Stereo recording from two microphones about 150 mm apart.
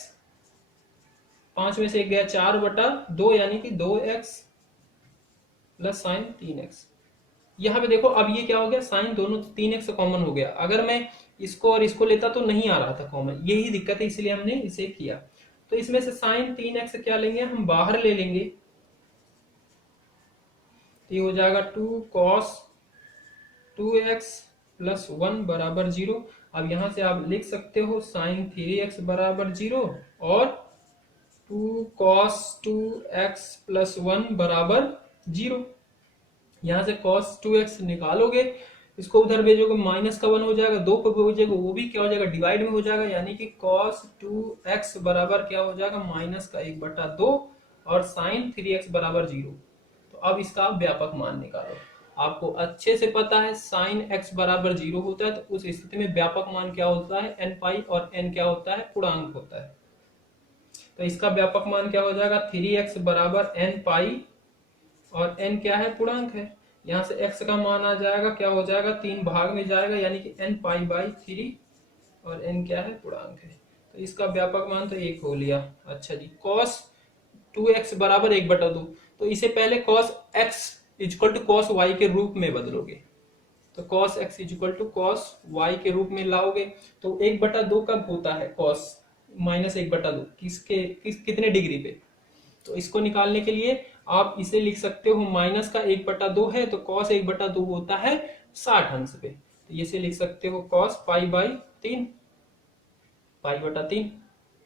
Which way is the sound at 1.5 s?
55° left (ahead or behind).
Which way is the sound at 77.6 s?
55° left (ahead or behind).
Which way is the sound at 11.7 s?
55° left (ahead or behind).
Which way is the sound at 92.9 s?
50° left (ahead or behind).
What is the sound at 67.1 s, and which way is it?
Speech, 45° left (ahead or behind).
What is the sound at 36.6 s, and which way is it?
A man's voice, 55° left (ahead or behind).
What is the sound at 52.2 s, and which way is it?
Speech, 50° left (ahead or behind).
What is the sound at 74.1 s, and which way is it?
Speech, 60° left (ahead or behind).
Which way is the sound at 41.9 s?
55° left (ahead or behind).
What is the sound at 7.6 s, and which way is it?
Speech, 55° left (ahead or behind).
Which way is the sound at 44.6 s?
50° left (ahead or behind).